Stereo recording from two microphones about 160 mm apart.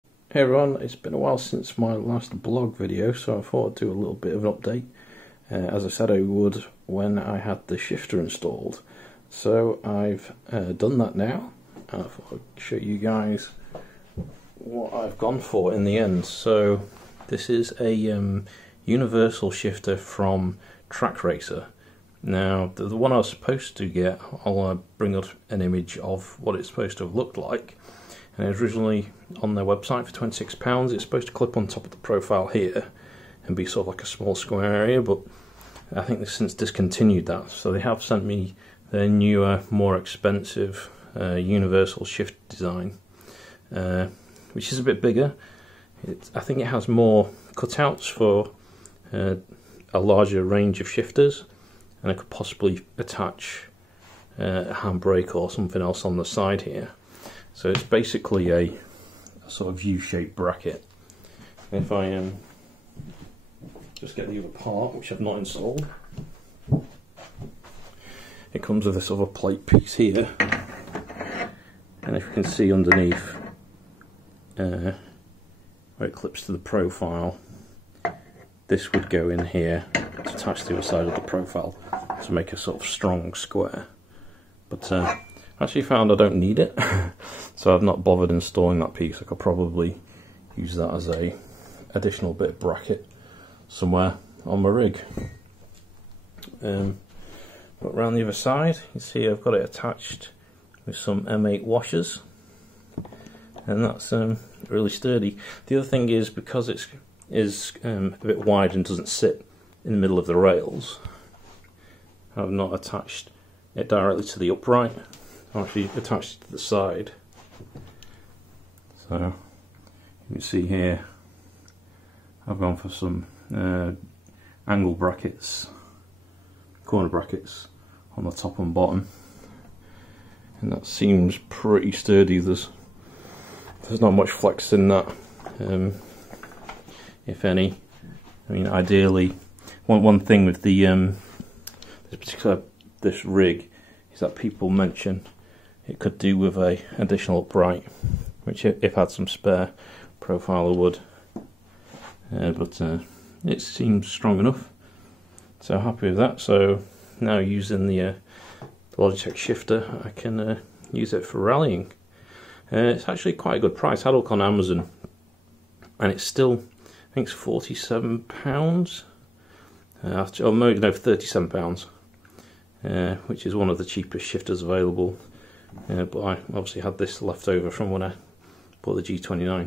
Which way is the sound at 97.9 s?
10° left (ahead or behind).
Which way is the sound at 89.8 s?
20° right (ahead or behind).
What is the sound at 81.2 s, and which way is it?
Speech, 10° right (ahead or behind).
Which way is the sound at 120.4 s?
15° right (ahead or behind).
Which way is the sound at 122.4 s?
10° right (ahead or behind).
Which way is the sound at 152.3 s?
5° right (ahead or behind).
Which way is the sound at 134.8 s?
5° right (ahead or behind).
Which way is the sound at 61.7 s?
Centre (ahead or behind).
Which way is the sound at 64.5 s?
55° right (ahead or behind).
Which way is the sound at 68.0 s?
5° right (ahead or behind).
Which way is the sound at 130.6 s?
5° right (ahead or behind).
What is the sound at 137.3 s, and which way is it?
Speech, centre (ahead or behind).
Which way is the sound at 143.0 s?
15° right (ahead or behind).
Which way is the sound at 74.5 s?
Centre (ahead or behind).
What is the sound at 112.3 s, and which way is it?
Speech, centre (ahead or behind).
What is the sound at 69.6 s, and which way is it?
Speech, 45° right (ahead or behind).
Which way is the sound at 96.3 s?
15° left (ahead or behind).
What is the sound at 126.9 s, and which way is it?
Speech, 20° right (ahead or behind).